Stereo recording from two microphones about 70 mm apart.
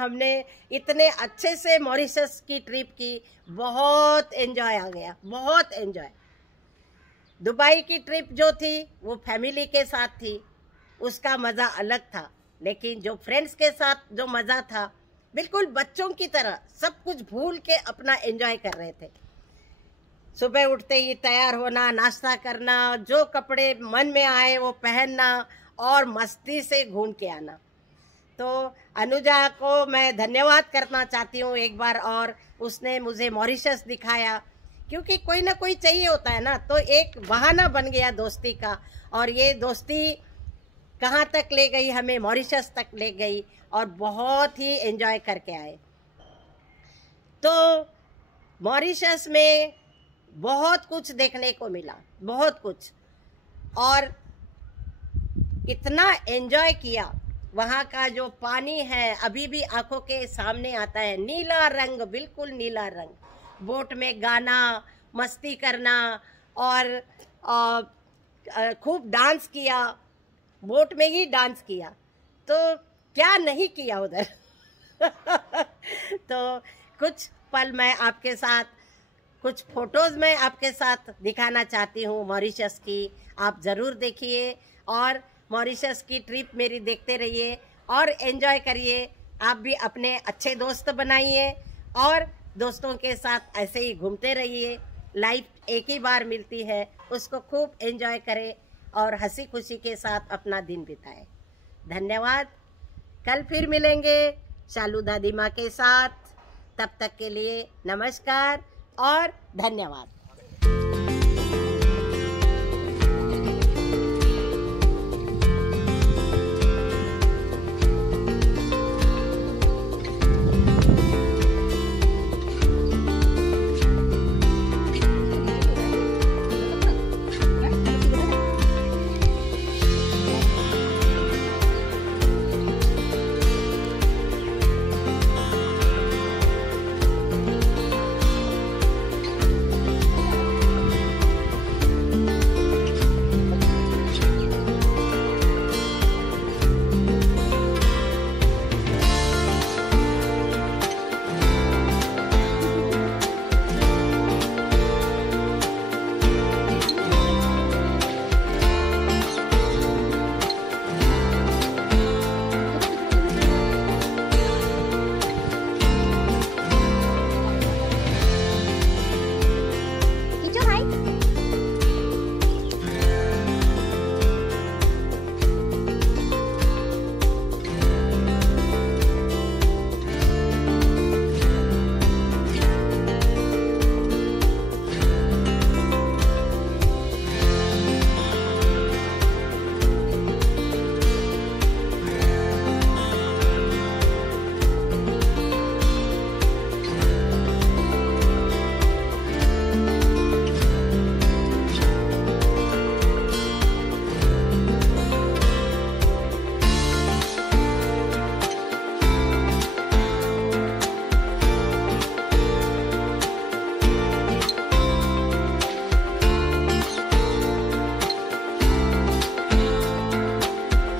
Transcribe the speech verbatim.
हमने इतने अच्छे से मॉरिशस की ट्रिप की, बहुत एंजॉय आ गया, बहुत एंजॉय। दुबई की ट्रिप जो थी वो फैमिली के साथ थी, उसका मज़ा अलग था, लेकिन जो फ्रेंड्स के साथ जो मज़ा था, बिल्कुल बच्चों की तरह सब कुछ भूल के अपना एंजॉय कर रहे थे। सुबह उठते ही तैयार होना, नाश्ता करना, जो कपड़े मन में आए वो पहनना और मस्ती से घूम के आना। तो अनुजा को मैं धन्यवाद करना चाहती हूँ एक बार और, उसने मुझे मॉरिशस दिखाया, क्योंकि कोई ना कोई चाहिए होता है ना, तो एक बहाना बन गया दोस्ती का। और ये दोस्ती कहाँ तक ले गई, हमें मॉरिशस तक ले गई और बहुत ही एंजॉय करके आए। तो मॉरिशस में बहुत कुछ देखने को मिला, बहुत कुछ, और इतना एंजॉय किया। वहाँ का जो पानी है अभी भी आंखों के सामने आता है, नीला रंग, बिल्कुल नीला रंग। बोट में गाना, मस्ती करना और खूब डांस किया, बोट में ही डांस किया, तो क्या नहीं किया उधर। तो कुछ पल मैं आपके साथ, कुछ फोटोज़ मैं आपके साथ दिखाना चाहती हूँ मॉरिशस की, आप ज़रूर देखिए और मॉरिशस की ट्रिप मेरी देखते रहिए और एंजॉय करिए। आप भी अपने अच्छे दोस्त बनाइए और दोस्तों के साथ ऐसे ही घूमते रहिए। लाइफ एक ही बार मिलती है, उसको खूब एंजॉय करें और हंसी खुशी के साथ अपना दिन बिताएं। धन्यवाद। कल फिर मिलेंगे शालू दादी माँ के साथ, तब तक के लिए नमस्कार और धन्यवाद।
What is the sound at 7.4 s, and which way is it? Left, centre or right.
A woman's voice, left.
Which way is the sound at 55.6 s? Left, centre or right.
Left.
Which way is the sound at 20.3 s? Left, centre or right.
Left.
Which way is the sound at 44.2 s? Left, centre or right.
Left.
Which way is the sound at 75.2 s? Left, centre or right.
Left.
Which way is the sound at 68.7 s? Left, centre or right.
Left.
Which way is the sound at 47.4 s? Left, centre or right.
Left.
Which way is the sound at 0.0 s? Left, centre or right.
Left.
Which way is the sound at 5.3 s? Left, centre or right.
Left.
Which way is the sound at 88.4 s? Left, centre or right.
Left.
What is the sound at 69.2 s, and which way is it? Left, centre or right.
A woman's voice, left.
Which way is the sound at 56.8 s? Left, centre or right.
Left.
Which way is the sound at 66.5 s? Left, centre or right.
Left.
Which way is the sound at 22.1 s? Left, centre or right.
Left.